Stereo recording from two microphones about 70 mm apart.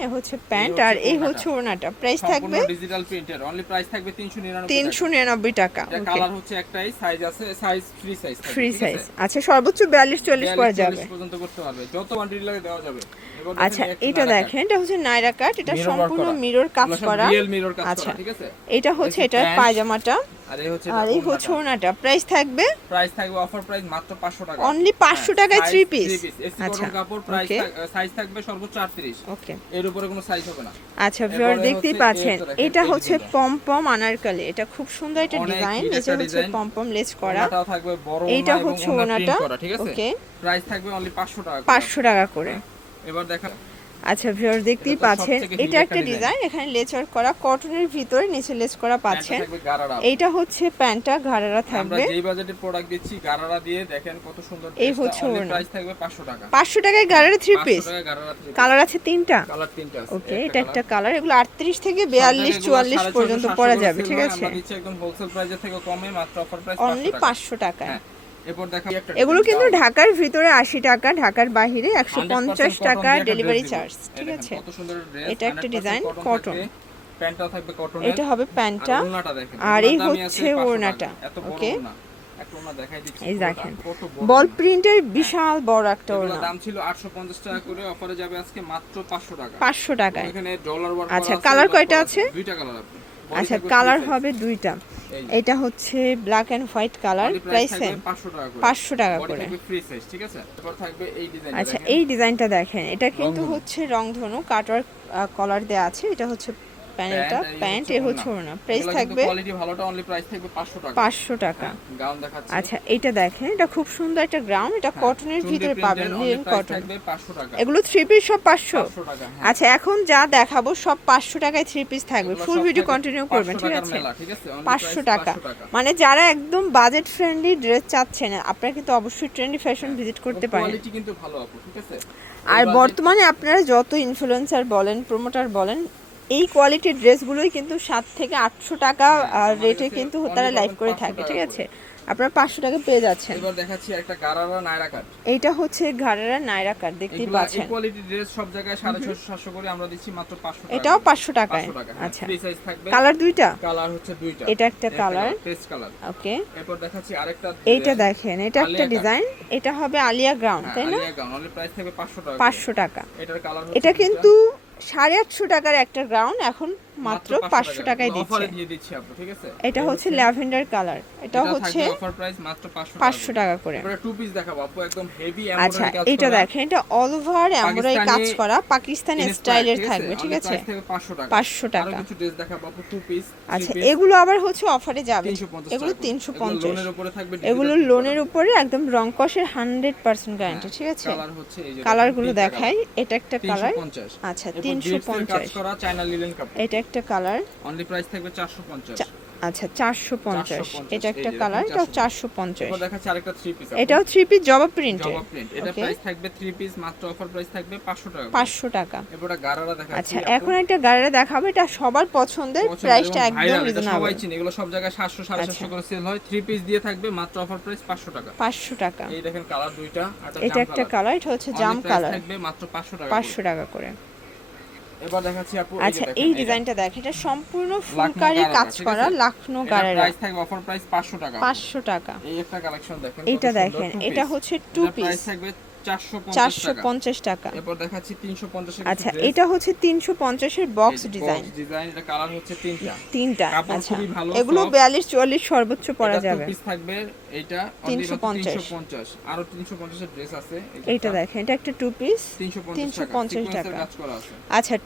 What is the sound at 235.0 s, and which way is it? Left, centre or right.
A woman's voice, right.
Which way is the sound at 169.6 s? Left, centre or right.
Left.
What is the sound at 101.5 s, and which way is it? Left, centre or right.
Speech, left.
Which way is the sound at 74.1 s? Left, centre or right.
Centre.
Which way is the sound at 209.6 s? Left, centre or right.
Centre.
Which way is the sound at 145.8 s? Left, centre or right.
Left.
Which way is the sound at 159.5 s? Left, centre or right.
Left.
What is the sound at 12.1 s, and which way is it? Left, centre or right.
Speech, left.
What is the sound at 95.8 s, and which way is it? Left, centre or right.
Speech, left.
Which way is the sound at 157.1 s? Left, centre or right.
Left.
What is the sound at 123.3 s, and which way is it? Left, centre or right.
Speech, left.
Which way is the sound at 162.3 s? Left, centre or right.
Left.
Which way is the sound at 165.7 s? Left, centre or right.
Left.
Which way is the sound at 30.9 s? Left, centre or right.
Centre.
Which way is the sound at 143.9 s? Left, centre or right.
Left.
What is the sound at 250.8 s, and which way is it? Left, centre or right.
Speech, left.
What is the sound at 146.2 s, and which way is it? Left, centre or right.
Speech, centre.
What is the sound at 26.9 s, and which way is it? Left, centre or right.
Speech, left.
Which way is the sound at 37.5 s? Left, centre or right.
Left.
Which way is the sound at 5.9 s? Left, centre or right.
Centre.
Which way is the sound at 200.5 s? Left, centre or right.
Centre.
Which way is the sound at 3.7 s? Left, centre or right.
Left.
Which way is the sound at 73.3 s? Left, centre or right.
Centre.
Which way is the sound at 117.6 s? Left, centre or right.
Centre.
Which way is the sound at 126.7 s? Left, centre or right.
Left.